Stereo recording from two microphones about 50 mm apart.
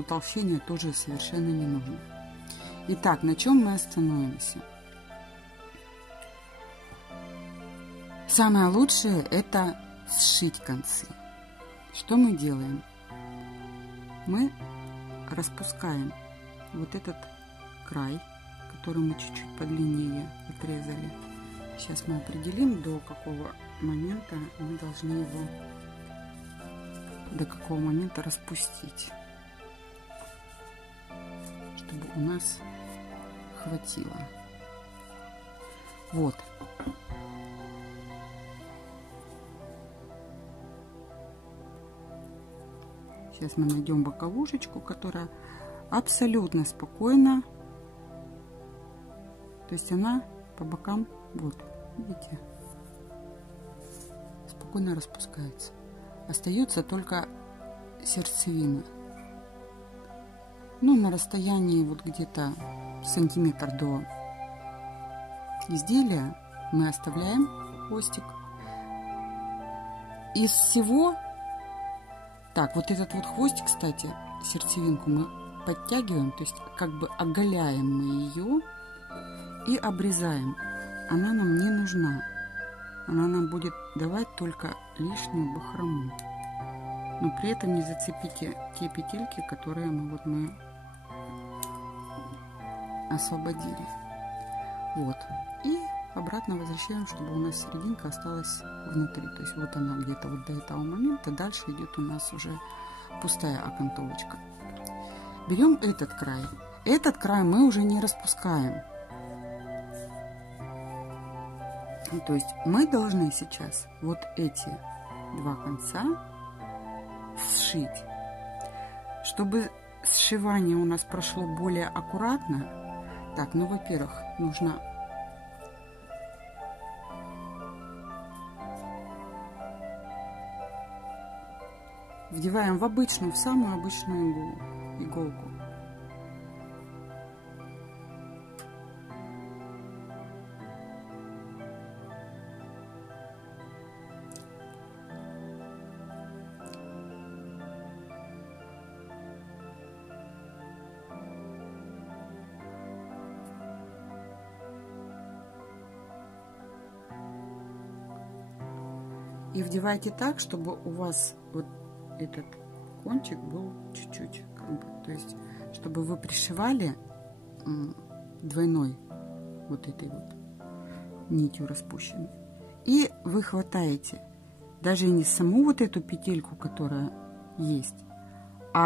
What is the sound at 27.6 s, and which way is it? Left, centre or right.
Speech, centre.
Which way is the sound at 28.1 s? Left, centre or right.
Left.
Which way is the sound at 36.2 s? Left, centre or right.
Centre.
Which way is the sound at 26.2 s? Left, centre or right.
Centre.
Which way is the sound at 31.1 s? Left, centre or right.
Centre.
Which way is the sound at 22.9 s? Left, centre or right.
Centre.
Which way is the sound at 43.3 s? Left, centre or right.
Left.